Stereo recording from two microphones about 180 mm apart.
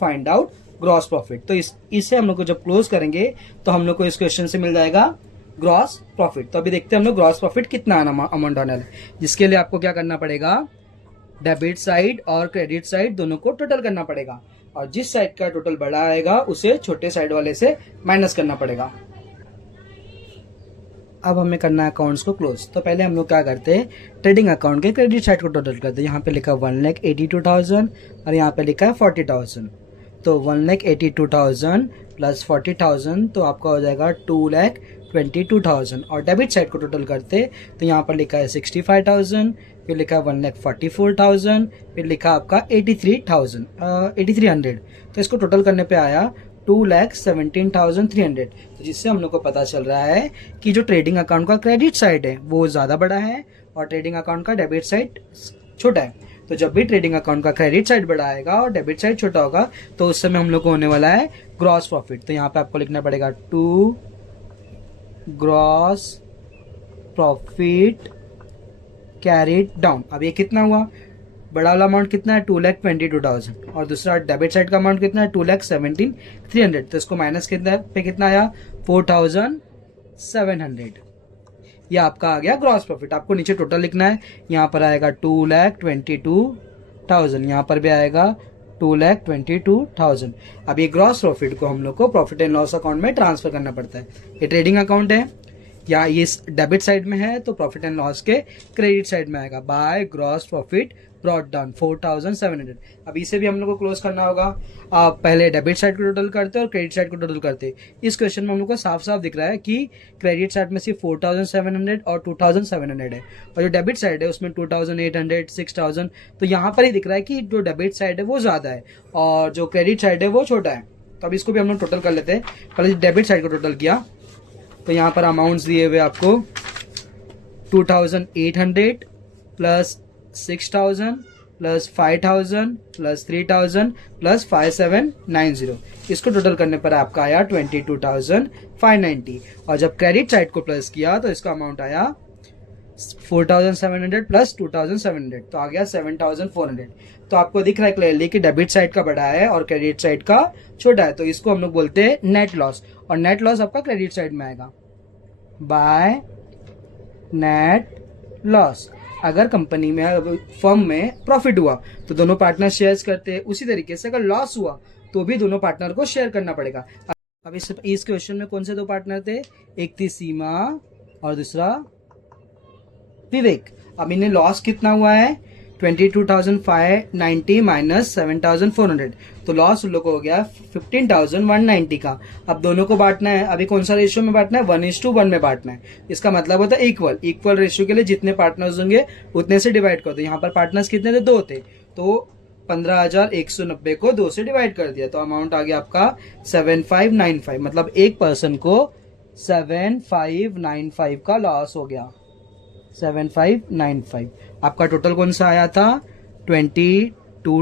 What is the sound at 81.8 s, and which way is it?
Speech, 65° left (ahead or behind).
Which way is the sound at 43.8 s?
70° left (ahead or behind).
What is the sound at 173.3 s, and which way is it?
Speech, 60° left (ahead or behind).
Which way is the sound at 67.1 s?
70° left (ahead or behind).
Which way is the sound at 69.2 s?
70° left (ahead or behind).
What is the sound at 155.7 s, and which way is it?
Speech, 60° left (ahead or behind).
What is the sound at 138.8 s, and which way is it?
Speech, 55° left (ahead or behind).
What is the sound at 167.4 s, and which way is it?
Speech, 55° left (ahead or behind).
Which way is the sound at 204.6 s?
70° left (ahead or behind).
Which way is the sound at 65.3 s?
65° left (ahead or behind).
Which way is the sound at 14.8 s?
35° left (ahead or behind).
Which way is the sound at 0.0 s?
40° left (ahead or behind).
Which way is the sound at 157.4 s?
60° left (ahead or behind).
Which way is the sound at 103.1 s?
50° left (ahead or behind).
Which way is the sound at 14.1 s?
45° left (ahead or behind).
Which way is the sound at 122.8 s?
65° left (ahead or behind).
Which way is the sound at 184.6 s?
50° left (ahead or behind).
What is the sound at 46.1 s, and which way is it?
Speech, 65° left (ahead or behind).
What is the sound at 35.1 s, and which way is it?
Speech, 50° left (ahead or behind).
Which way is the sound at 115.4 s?
60° left (ahead or behind).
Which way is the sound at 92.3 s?
40° left (ahead or behind).